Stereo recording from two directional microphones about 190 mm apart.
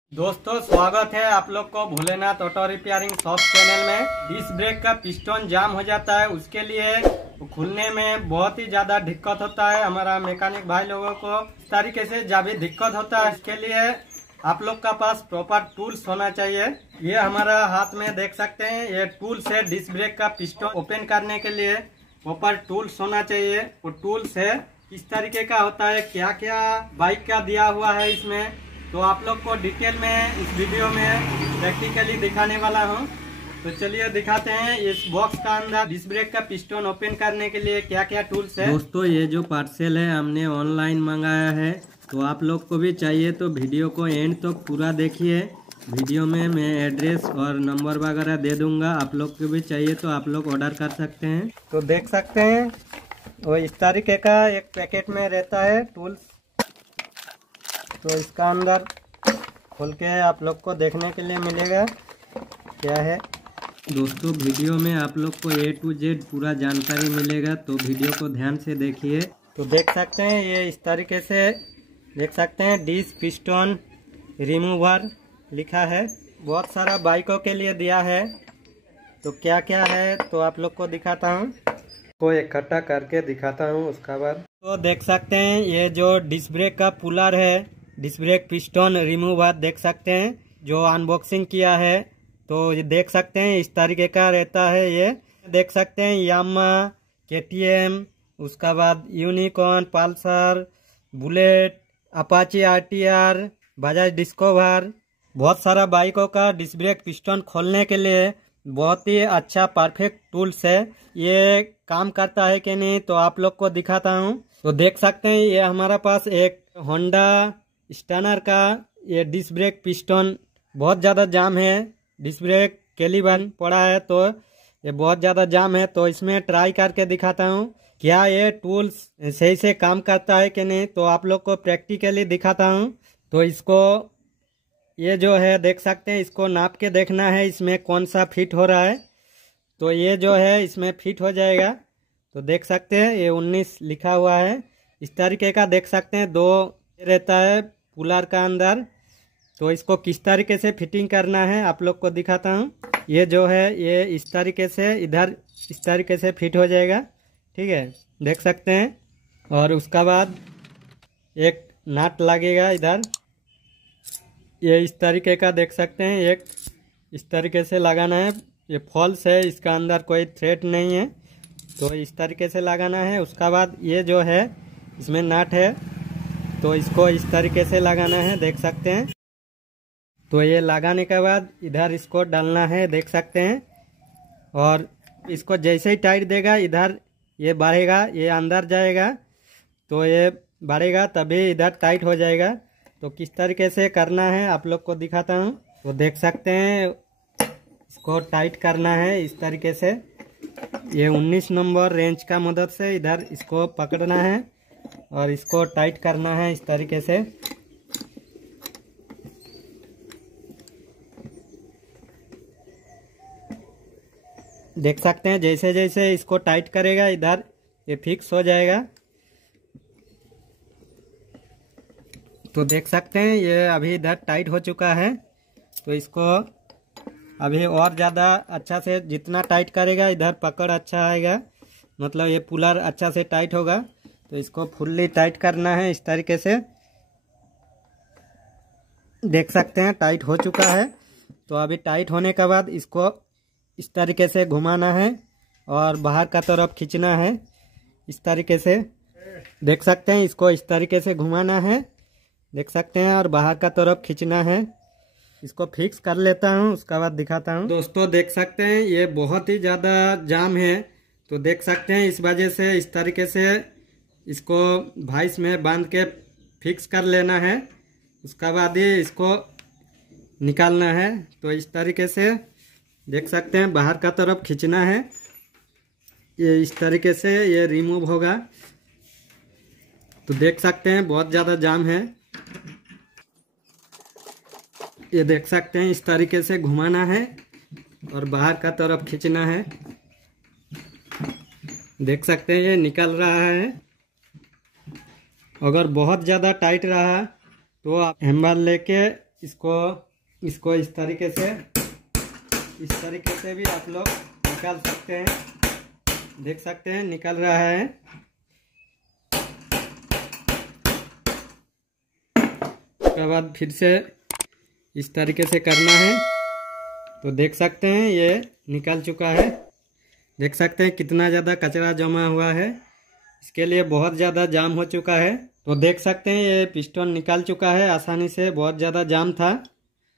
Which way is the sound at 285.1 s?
90° right.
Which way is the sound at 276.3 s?
85° right.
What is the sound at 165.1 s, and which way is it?
Speech, 40° right (ahead or behind).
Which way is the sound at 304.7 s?
40° right (ahead or behind).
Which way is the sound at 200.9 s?
45° right (ahead or behind).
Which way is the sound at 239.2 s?
10° right (ahead or behind).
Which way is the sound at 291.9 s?
60° right (ahead or behind).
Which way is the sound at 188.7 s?
45° right (ahead or behind).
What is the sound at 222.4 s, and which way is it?
Speech, 50° right (ahead or behind).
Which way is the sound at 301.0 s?
35° right (ahead or behind).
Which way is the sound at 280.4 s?
80° right.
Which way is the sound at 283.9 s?
Centre (ahead or behind).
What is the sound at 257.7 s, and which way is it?
Speech, 60° right (ahead or behind).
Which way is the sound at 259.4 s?
60° right (ahead or behind).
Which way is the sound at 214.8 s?
30° right (ahead or behind).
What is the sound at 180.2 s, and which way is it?
Speech, 45° right (ahead or behind).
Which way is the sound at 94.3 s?
40° right (ahead or behind).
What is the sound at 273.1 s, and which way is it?
Speech, 80° right.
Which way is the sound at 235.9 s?
5° right (ahead or behind).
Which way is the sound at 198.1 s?
35° right (ahead or behind).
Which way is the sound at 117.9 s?
35° right (ahead or behind).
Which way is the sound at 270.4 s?
60° right (ahead or behind).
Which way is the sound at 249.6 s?
25° right (ahead or behind).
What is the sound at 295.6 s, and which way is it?
Speech, 45° right (ahead or behind).